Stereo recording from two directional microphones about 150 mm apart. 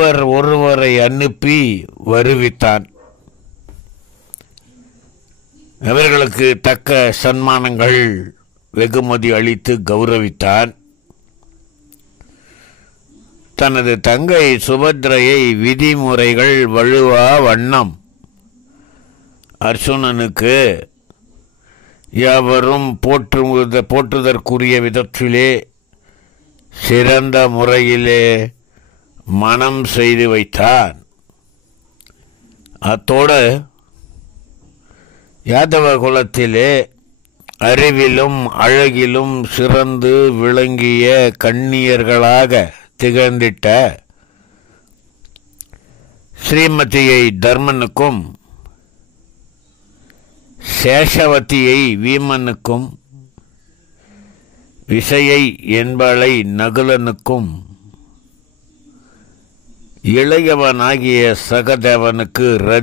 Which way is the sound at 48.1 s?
45° left (ahead or behind).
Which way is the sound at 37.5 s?
80° left.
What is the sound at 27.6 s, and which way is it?
Speech, 70° left (ahead or behind).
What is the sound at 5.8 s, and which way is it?
A man's voice, 65° left (ahead or behind).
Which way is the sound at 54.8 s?
65° left (ahead or behind).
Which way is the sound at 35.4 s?
55° left (ahead or behind).